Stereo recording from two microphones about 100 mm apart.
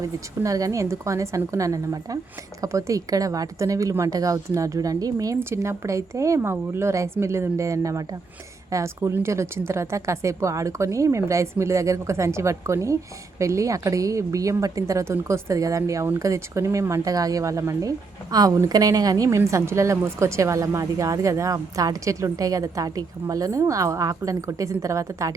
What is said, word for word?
అవి తెచ్చుకున్నారు కానీ ఎందుకు అనేసి అనుకున్నాను అనమాట. కాకపోతే ఇక్కడ వాటితోనే వీళ్ళు మంటగా అవుతున్నారు చూడండి. మేము చిన్నప్పుడైతే మా ఊర్లో రైస్ మిల్ ఉండేదన్నమాట. స్కూల్ నుంచి వచ్చిన తర్వాత కాసేపు ఆడుకొని మేము రైస్ మిల్ దగ్గరికి ఒక సంచి పట్టుకొని వెళ్ళి అక్కడి బియ్యం పట్టిన తర్వాత ఉనుక వస్తుంది కదండి, ఆ ఉనుక తెచ్చుకొని మేము మంటగా ఆగేవాళ్ళమండి. ఆ ఉనుకనైనా కానీ మేము సంచులలో మోసుకొచ్చే వాళ్ళం. అది కాదు కదా, తాటి చెట్లు ఉంటాయి కదా, తాటి కమ్మలను ఆకులను కొట్టేసిన తర్వాత తాటి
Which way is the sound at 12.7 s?
30° right (ahead or behind).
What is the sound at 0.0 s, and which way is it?
A woman's voice, 35° right (ahead or behind).